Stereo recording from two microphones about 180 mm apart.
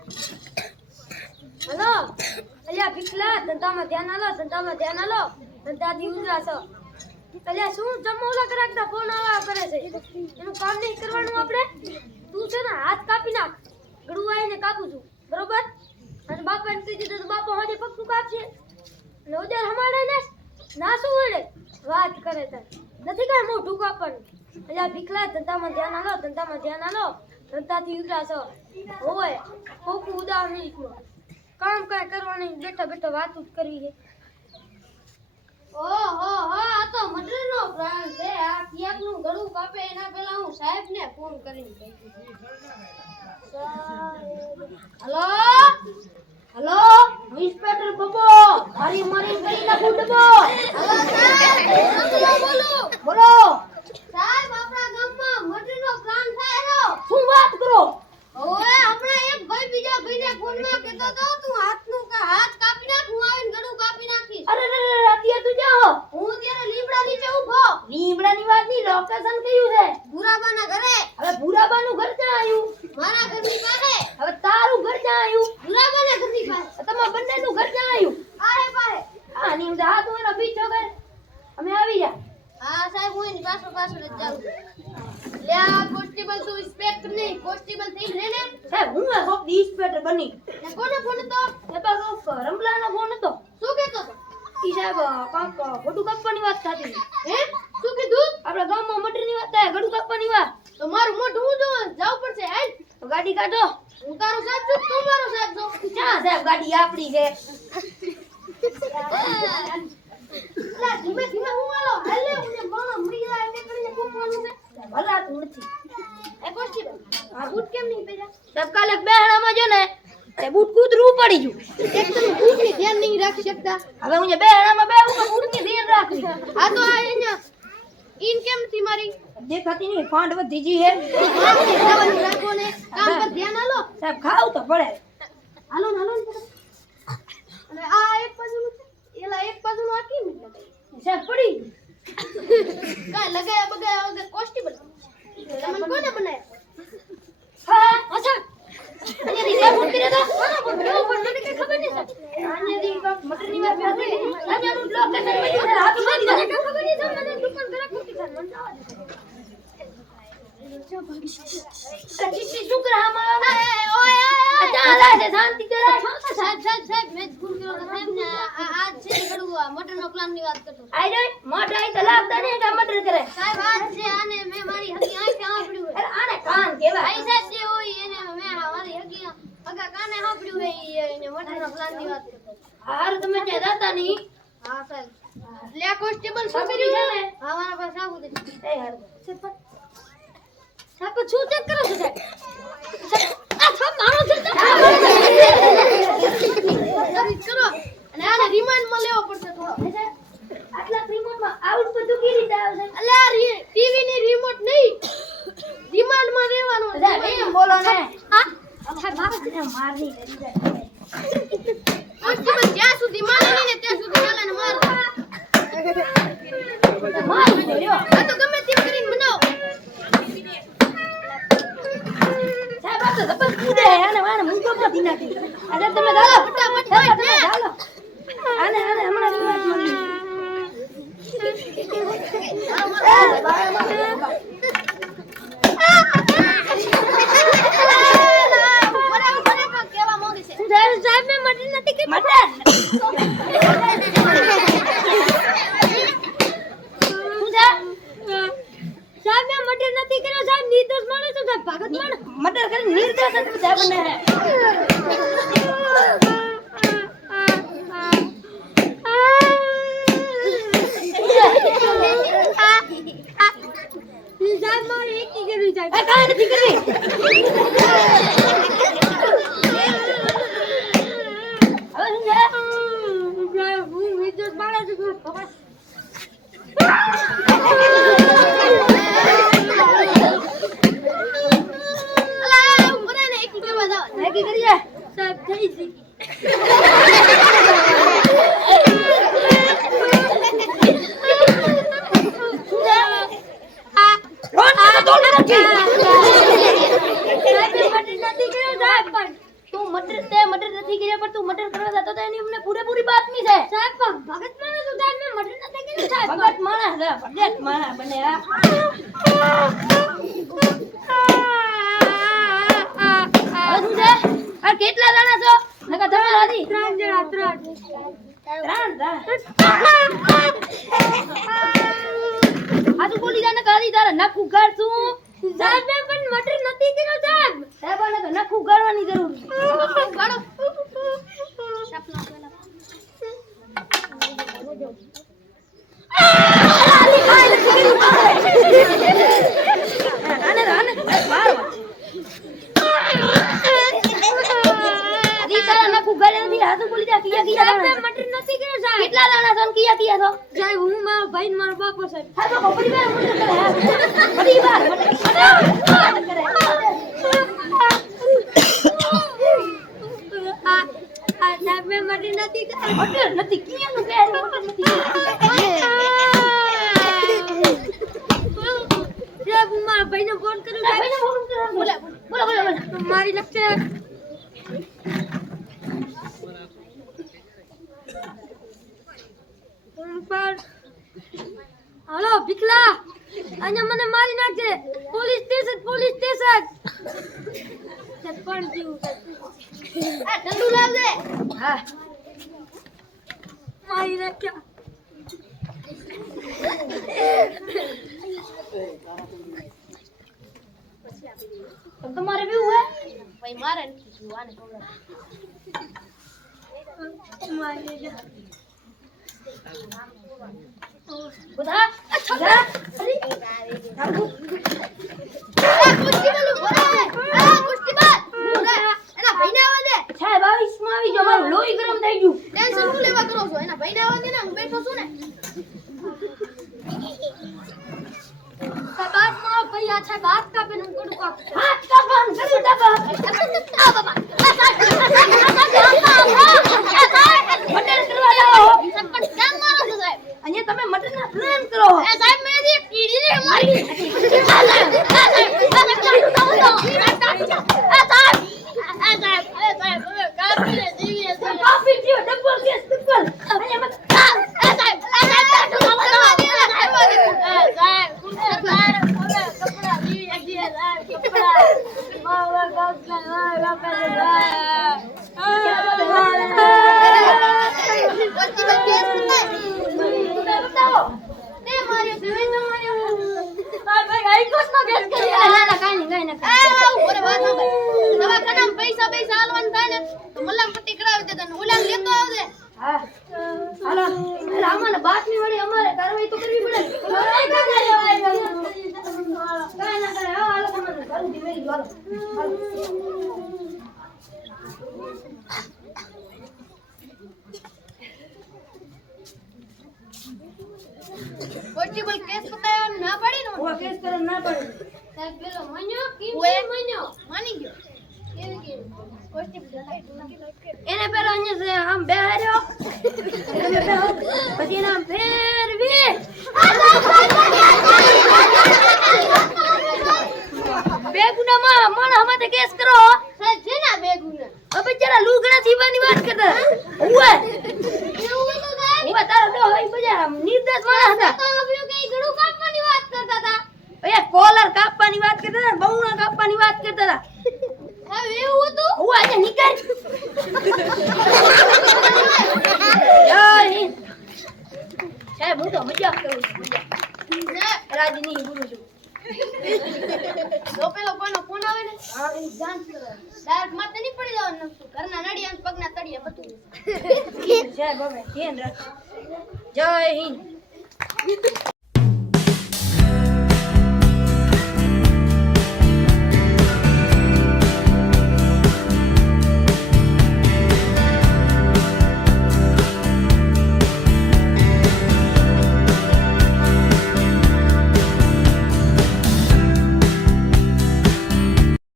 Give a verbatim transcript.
hello અલ્યા ભીખલા ધંધામાં ધ્યાન આલો ધંધામાં ધ્યાન આલો ધંધાથી ઉજરા છો અલ્યા શું જમોલા કરાકતા ફોન આવા કરે છે એનું કામ નહીં કરવાનું આપણે તું છે ને હાથ કાપી નાખ ગળું આવીને કાપું છું બરોબર અને બાપાને કહી દીધું તો બાપા હોજે પગતું કાપશે અને ઓજાર હમાડે ને ના શું વળે વાત કરે તાર નથી કાંઈ મોઢું કાપવાનું અલ્યા ભીખલા ધંધામાં ધ્યાન આલો ધંધામાં ધ્યાન આલો ધંધાથી ઉજરા છો હોય કોકું ઉદા મિનિટમાં કામ કાંઈ કરવાની બેઠા બેઠા વાતું જ કરવી છે ઓહો હો આ તો મટરનો પ્રાણ છે આ કિયાકનું ગળું કાપે એના પહેલા હું સાહેબને ફોન કરીને કહી હલો હલો ઇન્સ્પેક્ટર બબો મારી મારી કરી નાખું ડબો હલો સાહેબ બોલો બોલો સાહેબ આપણા ગામમાં મટરનો પ્રાણ થયેલો શું વાત કરો ઓએ હમણાં એક ભાઈ બીજા ભાઈને ફોનમાં કહેતો તો તું હાથનું કા હાથ કાપી નાખ હું આવીને ગળું કાપી નાખીશ અરે અરે અત્યારે તું જાઓ હું ત્યારે લીમડા નીચે ઊભો લીમડાની વાત ની લોકેશન કયું છે ભૂરાબાના ઘરે હવે ભૂરાબાનું ઘર ક્યાં આવ્યું મારા ઘરની પાસે હવે તારું ઘર ક્યાં આવ્યું ભૂરાબાના ઘરની પાસે તમારા બંનેનું ઘર ક્યાં આવ્યું આરે પાસે આ ની દા તું એનો પીછો કર અમે આવી જા હા સાહેબ હું એની પાછળ પાછળ જ જાઉં લે આ કોન્સ્ટેબલ તું ઇન્સ્પેક્ટર નહીં કોન્સ્ટેબલ થઈ ને ને સાહેબ હું આ હોપ ઇન્સ્પેક્ટર બની ને કોનો ફોન હતો એ તો રમલાનો ફોન હતો શું કહેતો તો ઈ સાહેબ કાક ગળું કાપવાની વાત થાતી હે શું કીધું આપણા ગામમાં મટરની વાત થાય ગળું કાપવાની વાત તો મારું મોઢું હું જો જાવ પડશે હાલ તો ગાડી કાઢો હું તારો સાહેબ છું તું મારો સાહેબ છો ક્યાં સાહેબ ગાડી આપણી છે લા ધીમે ધીમે હું આલો હાલે મને બાણા મરી જાય એટલે કરીને કોમવાનું છે ભલા તું નથી એ કોન્સ્ટેબલ આ બૂટ કેમ નહીં પહેર્યા સાહેબ કાલે બેહણામાં જો ને તે બૂટ કૂતરું પડી ગયું એક તો બૂટની ધ્યાન નહીં રાખી શકતા હવે હું બેહણામાં બે ઉપર બૂટની ધ્યાન રાખવી આ તો આ અહીંયા ઈન કેમ થી મારી દેખાતી નહીં ફાંડ વધી જી હે ખાવાનું રાખો ને કામ પર ધ્યાન આલો સાહેબ ખાવ તો પડે હાલો હાલો અને આ એક બાજુનું છે એલા એક બાજુનું આ કેમ લગાય સાહેબ પડી કાય લગાયા બગાયા વગર કોન્સ્ટેબલ તમને કોને બનાયા હા અચ્છા અરે રીસા ફોન કર્યો તો કોનો ફોન કર્યો પણ મને કઈ ખબર નહીં સાહેબ આને દી મટરની વાત હતી આનું લોકેશન માં હાથ મારી દે ખબર નહીં મને દુકાન કરા કુટી ખાન મને જવા દે અજી શું કરામાં ઓય અજા છે શાંતિ કરા સાહેબ સાહેબ સાહેબ મેં ભૂલ ગયો સાહેબ ને આજ છે ગડુઆ મટર નો પ્લાન ની વાત કરતો આઈ રે મોટ આઈ તો લાભ દે કે મટર કરે સાહેબ આજ છે આને મે મારી હકી આંખે આંપડ્યું અરે આને કાન કેવા આઈ સાહેબ જે હોય એને મે મારી હકી અગા કાને આંપડ્યું હે એને મટર નો પ્લાન ની વાત કરતો હાર તમે કે દાતા ની હા સાહેબ લે કોન્સ્ટેબલ શું કર્યું છે ને હા મારા પાસે આવું દે એ હાર સાહેબ શું ચેક કરો છો સાહેબ આ સાહેબ મારો છે કરો અને આને રિમાન્ડ માં લેવો પડશે થોડો આટલા રિમોટ માં આઉટ બધું કે રીતે આવશે અલે આ ટીવી ની રિમોટ નહીં રિમાન્ડ માં રહેવાનો સાહેબ એમ બોલો ને હા સાહેબ મારો માર નહીં કરી જાય કોન્સ્ટેબલ જ્યાં સુધી માર નહીં ને ત્યાં સુધી ચાલે ને માર માર દેજો આ તો ગમે તેમ કરીને બનાવો સાહેબ આ તો જબરદસ્ત કૂદે આને વાને મુંકો કાઢી નાખી અરે તમે ચાલો ફટાફટ ચાલો આને આને હમણાં રિવાજ મળી કેવા મોગી છે સાહેબ મે મટર નથી કે મટર સાહેબ મે મટર નથી કર્યો સાહેબ નિર્દોષ માણસ તો સાહેબ ભાગત માણ મટર કરી નિર્દોષ હતું સાહેબ ને સાહેબ મારે એક કી કરી સાહેબ આ કાઈ નથી કરી હવે સાહેબ હું નિર્દોષ માણસ છું નકી કરીએ સાહેબ થઈ ગઈ આ રોન તો તોડ નથી સાહેબ મટર નથી કર્યો સાહેબ પણ તું મટર તે મટર નથી કર્યો પણ તું મટર કરવા જતો તો એની અમને પૂરેપૂરી બાતમી છે સાહેબ ભગત માણસ તું સાહેબ મે મટર ભગત માણસ છે ભગત માણસ બને આ શું છે આ કેટલા જણા છો નકા તમારા હતી ત્રણ જણા ત્રણ ત્રણ જણા આ તું બોલી જાને કરી તારા નખું કર છું સાહેબ મે પણ મટર નથી કર્યો સાહેબ સાહેબ ને તો નખું કરવાની જરૂર છે ગાડો સપના પેલા આને આને મારો રી તારા નખું કરે નથી હાથું બોલી જા કિયા કિયા મે મટર નથી કર્યો સાહેબ કેટલા દાણા છો કિયા કિયા છો સાહેબ હું મારો ભાઈ ને મારો બાપો સાહેબ હા તો પરિવાર મટર કરે પરિવાર મટર કરે આ આ સાહેબ મે મટર નથી કર્યો મટર નથી કિયા નું કે મટર નથી સાહેબ હું મારા ભાઈ ને ફોન કરું સાહેબ ને ફોન કરું બોલો બોલો બોલો મારી લક્ષે हेलो बिकला અને મને મારી નાખજે પોલીસ સ્ટેશન પોલીસ સ્ટેશન પણ જીવ આ ડંડુ લાવજે હા મારી નાખ્યા તમારે વ્યૂ હે ભાઈ મારે નથી જોવાને થોડા મારી જા બુધા અચ્છા અરે આ કુસ્તી બોલું બોલે આ કુસ્તી બાત એના ભાઈને આવવા દે સાહેબ આવીશ માં આવી જો મારું લોહી ગરમ થઈ ગયું ટેન્શન શું લેવા કરો છો એના ભાઈને આવવા દે ને હું બેઠો છું ને બાત માં ભાઈ આછા બાત કા પેન હું કડું કા હાથ કા બંધ કરી દબા આ બાબા મટર કરવા લાવો પણ કેમ મારો છો સાહેબ અહીંયા તમે મટર ના પ્લાન કરો એ સાહેબ મે જે કીડી ને મારી આ સાહેબ આ સાહેબ આ સાહેબ આ સાહેબ હવે કાફી ને જીવી છે કાફી જીવ ડબલ કેસ ડબલ અહીંયા મત આ સાહેબ આ સાહેબ તો લાવો સાહેબ સાહેબ કપડા જીવી છે સાહેબ કપડા માવા ગાસલા ગાસલા પૈસા પૈસા આલવાન થાય ને તો મલમ પટ્ટી કરાવી દેતા ને ઓલા લેતો આવજે હા હાલો રામાને બાતમી વળી અમારે કાર્યવાહી તો કરવી પડે કાઈ ના કરે હાલો તમને કરું દી મેરી હાલો કોન્સ્ટેબલ કેસ પતાયો ના પડી ને ઓ કેસ કરો ના પડી સાહેબ પેલો મન્યો કી મન્યો માની ગયો કેવી કે કોન્સ્ટેબલ એને પેલો અહીંયા આમ બેહાર્યો પછી નામ ફેરવી બે ગુનામાં માણા માટે કેસ કરો સાહેબ છે ના બે ગુના હવે જરા લુગડા સીવાની વાત કરતા ઓય એવું તો સાહેબ ઓય તારો દો હોય બજા નિર્દોષ માણસ હતા તો આપણે કઈ ગળું કાપવાની વાત કરતા હતા એ કોલર કાપવાની વાત કરતા હતા બહુણા કાપવાની વાત કરતા હતા હવે એવું હતું ઓય આજે નીકળ યાર સાહેબ હું તો મજાક કરું છું મજાક રાજની બોલું છું તો પેલો કોઈનો ફોન આવે ને હા એ જાન ડાયરેક્ટ માથે નહીં પડી જવાનું નકશું ઘરના નડિયા પગના તળિયા બધું સાહેબ હવે ધ્યાન રાખો જય હિન્દ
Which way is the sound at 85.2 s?
10° right (ahead or behind).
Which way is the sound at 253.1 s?
5° right (ahead or behind).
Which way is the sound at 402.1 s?
5° right (ahead or behind).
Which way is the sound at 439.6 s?
Centre (ahead or behind).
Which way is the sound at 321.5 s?
5° right (ahead or behind).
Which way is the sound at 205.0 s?
35° right (ahead or behind).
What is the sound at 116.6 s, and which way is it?
Children playing, 10° left (ahead or behind).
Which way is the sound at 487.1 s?
20° left (ahead or behind).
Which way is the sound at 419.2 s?
15° right (ahead or behind).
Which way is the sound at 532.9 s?
Centre (ahead or behind).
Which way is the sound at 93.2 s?
Centre (ahead or behind).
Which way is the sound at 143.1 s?
15° left (ahead or behind).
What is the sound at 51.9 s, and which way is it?
Children playing, 20° left (ahead or behind).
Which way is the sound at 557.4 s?
Centre (ahead or behind).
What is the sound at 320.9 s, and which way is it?
A child's voice, 35° left (ahead or behind).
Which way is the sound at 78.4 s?
20° left (ahead or behind).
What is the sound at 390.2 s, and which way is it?
A child's voice, 5° left (ahead or behind).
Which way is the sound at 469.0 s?
Centre (ahead or behind).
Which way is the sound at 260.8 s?
45° left (ahead or behind).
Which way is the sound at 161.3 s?
35° right (ahead or behind).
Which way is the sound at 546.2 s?
60° right (ahead or behind).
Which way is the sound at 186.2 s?
5° left (ahead or behind).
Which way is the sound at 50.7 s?
20° left (ahead or behind).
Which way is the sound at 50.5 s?
35° left (ahead or behind).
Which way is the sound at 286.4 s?
55° right (ahead or behind).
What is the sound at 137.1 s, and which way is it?
Pig, 25° left (ahead or behind).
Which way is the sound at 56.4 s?
15° left (ahead or behind).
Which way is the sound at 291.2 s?
5° right (ahead or behind).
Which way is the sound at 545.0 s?
50° right (ahead or behind).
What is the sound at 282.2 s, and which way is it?
Hands, 5° right (ahead or behind).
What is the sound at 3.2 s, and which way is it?
A woman's voice, 10° right (ahead or behind).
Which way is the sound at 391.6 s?
10° right (ahead or behind).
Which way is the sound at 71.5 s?
15° right (ahead or behind).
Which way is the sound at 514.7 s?
10° right (ahead or behind).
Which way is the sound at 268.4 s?
40° left (ahead or behind).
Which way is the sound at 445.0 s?
5° right (ahead or behind).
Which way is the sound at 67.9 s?
15° right (ahead or behind).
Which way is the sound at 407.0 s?
5° right (ahead or behind).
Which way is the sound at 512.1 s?
5° right (ahead or behind).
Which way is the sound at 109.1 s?
25° left (ahead or behind).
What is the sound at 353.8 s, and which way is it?
Speech, 60° right (ahead or behind).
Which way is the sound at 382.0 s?
5° right (ahead or behind).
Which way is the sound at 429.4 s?
5° right (ahead or behind).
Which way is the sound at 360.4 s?
5° right (ahead or behind).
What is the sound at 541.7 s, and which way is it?
Snicker, 35° left (ahead or behind).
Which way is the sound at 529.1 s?
Centre (ahead or behind).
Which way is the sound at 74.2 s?
15° right (ahead or behind).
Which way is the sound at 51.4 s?
45° left (ahead or behind).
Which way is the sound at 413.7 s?
10° right (ahead or behind).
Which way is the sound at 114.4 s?
20° left (ahead or behind).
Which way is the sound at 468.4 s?
20° left (ahead or behind).